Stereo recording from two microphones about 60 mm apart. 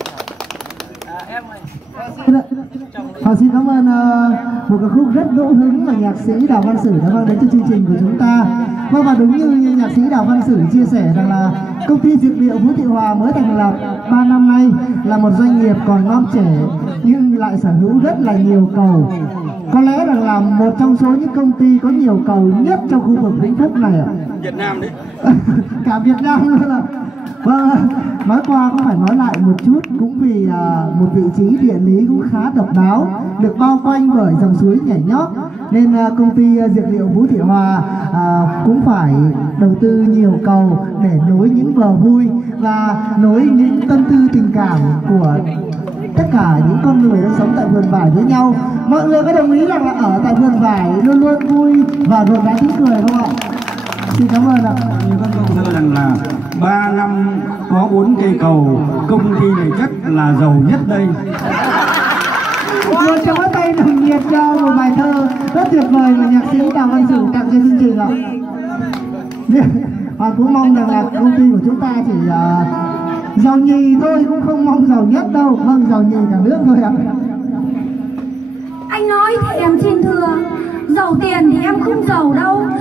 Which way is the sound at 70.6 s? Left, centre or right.
Left.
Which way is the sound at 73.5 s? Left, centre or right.
Left.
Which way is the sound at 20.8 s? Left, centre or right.
Centre.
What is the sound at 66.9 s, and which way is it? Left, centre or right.
Speech, centre.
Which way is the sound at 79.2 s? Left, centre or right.
Left.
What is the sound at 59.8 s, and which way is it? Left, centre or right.
Speech, centre.